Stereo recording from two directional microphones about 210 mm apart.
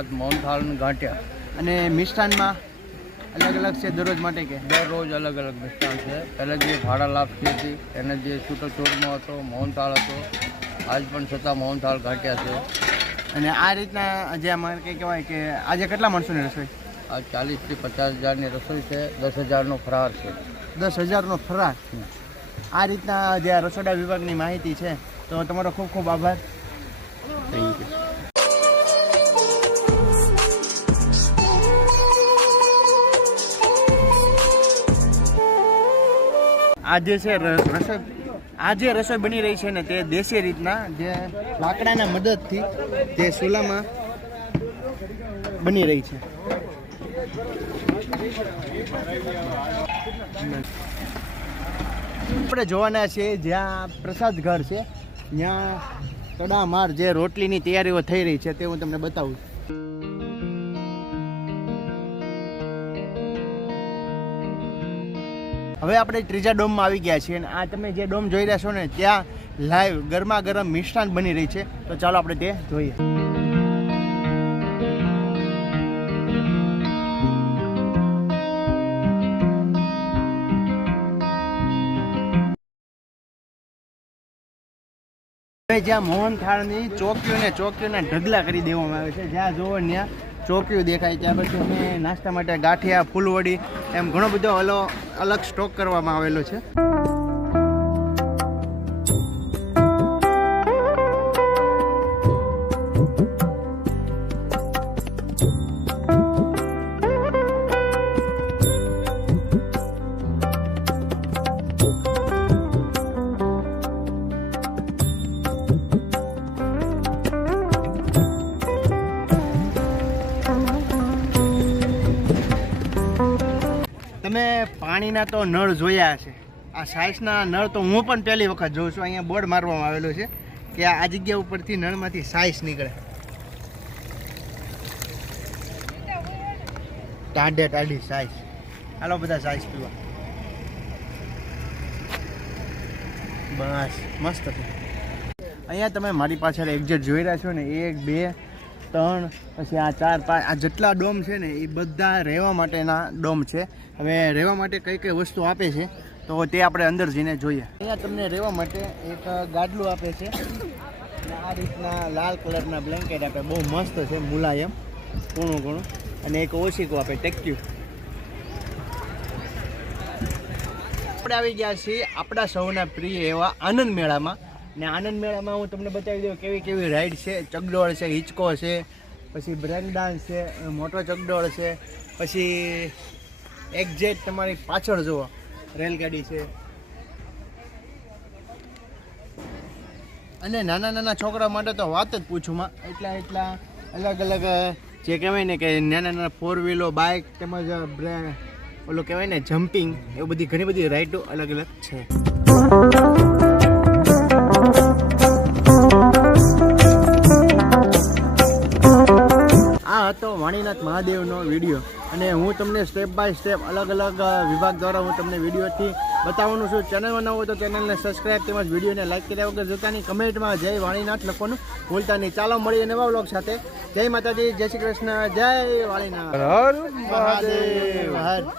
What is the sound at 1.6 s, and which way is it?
Speech, 25° right (ahead or behind).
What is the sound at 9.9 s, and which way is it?
Music, 55° right (ahead or behind).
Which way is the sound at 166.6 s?
45° right (ahead or behind).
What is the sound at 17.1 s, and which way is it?
Speech, 15° left (ahead or behind).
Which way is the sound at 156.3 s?
5° left (ahead or behind).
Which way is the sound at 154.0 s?
35° right (ahead or behind).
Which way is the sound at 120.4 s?
Centre (ahead or behind).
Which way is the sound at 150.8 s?
40° left (ahead or behind).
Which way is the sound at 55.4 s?
35° right (ahead or behind).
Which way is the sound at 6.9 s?
10° left (ahead or behind).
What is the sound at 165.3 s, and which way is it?
Speech, 20° right (ahead or behind).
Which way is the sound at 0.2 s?
5° left (ahead or behind).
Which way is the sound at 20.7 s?
20° right (ahead or behind).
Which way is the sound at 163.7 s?
30° right (ahead or behind).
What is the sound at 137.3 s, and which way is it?
Speech, 20° right (ahead or behind).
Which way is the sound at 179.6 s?
15° right (ahead or behind).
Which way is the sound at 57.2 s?
5° left (ahead or behind).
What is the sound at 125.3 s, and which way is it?
Speech, 5° right (ahead or behind).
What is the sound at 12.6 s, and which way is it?
Mechanisms, 55° right (ahead or behind).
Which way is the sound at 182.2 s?
35° right (ahead or behind).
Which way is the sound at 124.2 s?
10° right (ahead or behind).